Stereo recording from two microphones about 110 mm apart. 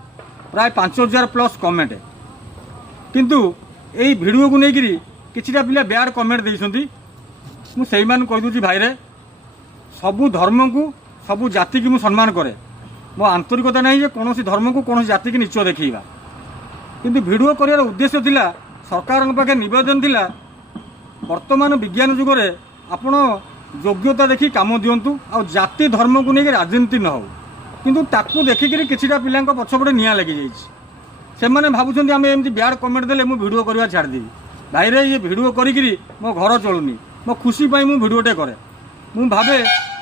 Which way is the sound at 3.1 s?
25° left (ahead or behind).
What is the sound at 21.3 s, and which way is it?
A man's voice, 25° left (ahead or behind).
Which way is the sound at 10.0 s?
25° left (ahead or behind).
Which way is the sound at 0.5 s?
25° left (ahead or behind).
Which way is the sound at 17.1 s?
25° left (ahead or behind).